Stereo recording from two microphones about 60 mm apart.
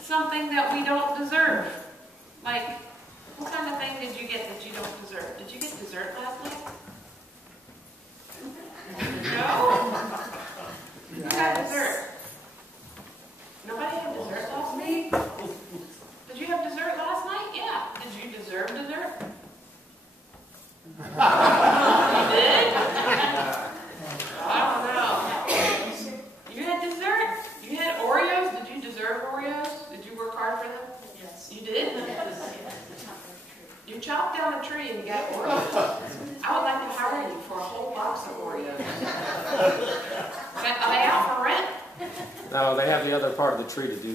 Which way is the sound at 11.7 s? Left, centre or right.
Right.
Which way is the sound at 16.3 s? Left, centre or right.
Centre.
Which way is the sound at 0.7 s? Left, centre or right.
Left.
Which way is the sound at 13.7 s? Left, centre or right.
Centre.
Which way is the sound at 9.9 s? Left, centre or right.
Centre.